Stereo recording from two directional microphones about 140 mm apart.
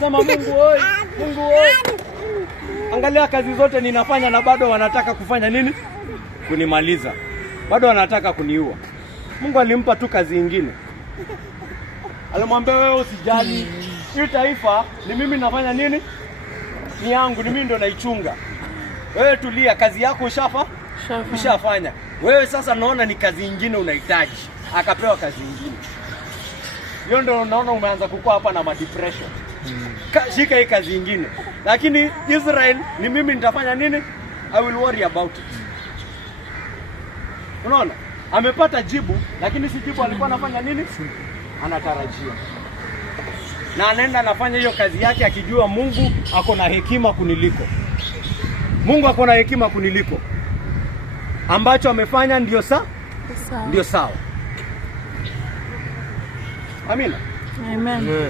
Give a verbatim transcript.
Sema Mungu oi, Mungu oi. Angalia kazi zote ninafanya na bado wanataka kufanya nini? Kunimaliza. Bado wanataka kuniua. Mungu alimpa tu kazi nyingine. Alimwambia wewe usijali. Hii taifa ni mimi nafanya nini? Ni yangu, ni mimi ndo naichunga. Wewe tulia, kazi yako ushafa? Ushafanya. Wewe sasa naona ni kazi nyingine unahitaji. Akapewa kazi nyingine. Hiyo ndio unaona umeanza kukua hapa na depression. Ka, shika hii kazi nyingine. Lakini Israel ni mimi nitafanya nini? I will worry about it. Unaona? Amepata jibu, lakini si jibu alikuwa anafanya nini? Anatarajia. Na anaenda anafanya hiyo kazi yake akijua Mungu ako na hekima kuniliko. Mungu ako na hekima kuniliko. Ambacho amefanya ndio sawa? Ndio sawa. Amina. Amen.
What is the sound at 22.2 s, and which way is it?
Speech, 35° left (ahead or behind).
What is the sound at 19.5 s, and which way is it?
Speech, 35° left (ahead or behind).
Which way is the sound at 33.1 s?
35° left (ahead or behind).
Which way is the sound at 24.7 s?
25° left (ahead or behind).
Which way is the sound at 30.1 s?
35° left (ahead or behind).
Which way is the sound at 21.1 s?
5° right (ahead or behind).